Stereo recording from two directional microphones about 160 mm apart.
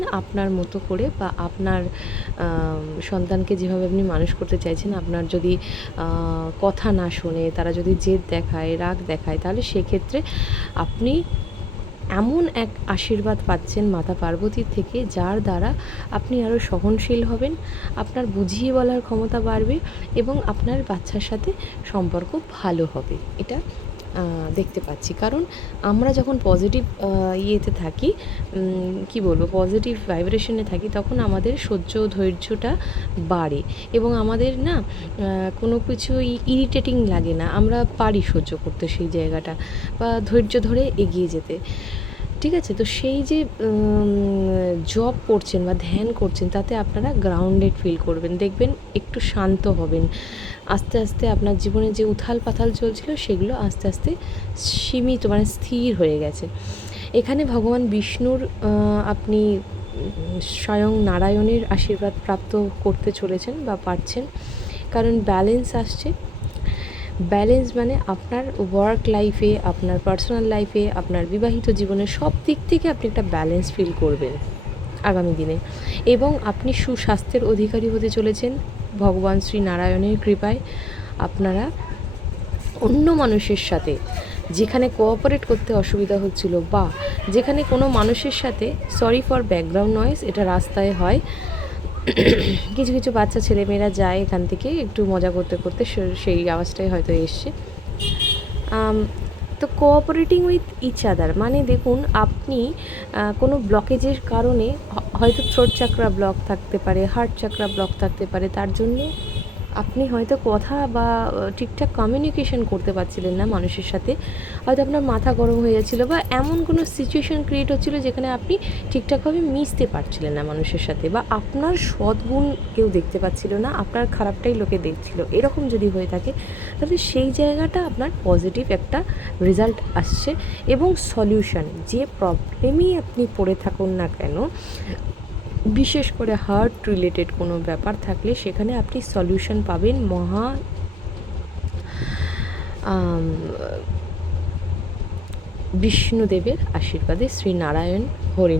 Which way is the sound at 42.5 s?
Centre (ahead or behind).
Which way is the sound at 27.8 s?
Centre (ahead or behind).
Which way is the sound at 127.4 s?
10° right (ahead or behind).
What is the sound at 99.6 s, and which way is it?
Speech, 10° right (ahead or behind).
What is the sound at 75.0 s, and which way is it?
A woman's voice, 5° right (ahead or behind).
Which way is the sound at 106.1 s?
10° right (ahead or behind).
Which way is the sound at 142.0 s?
5° right (ahead or behind).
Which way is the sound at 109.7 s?
15° right (ahead or behind).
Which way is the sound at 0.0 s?
5° right (ahead or behind).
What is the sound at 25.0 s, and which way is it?
Speech, 35° left (ahead or behind).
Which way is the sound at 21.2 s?
5° right (ahead or behind).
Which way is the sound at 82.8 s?
Centre (ahead or behind).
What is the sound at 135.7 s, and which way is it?
Speech, 10° right (ahead or behind).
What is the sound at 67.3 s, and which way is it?
A woman's voice, 5° right (ahead or behind).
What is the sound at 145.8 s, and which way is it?
Speech, 10° right (ahead or behind).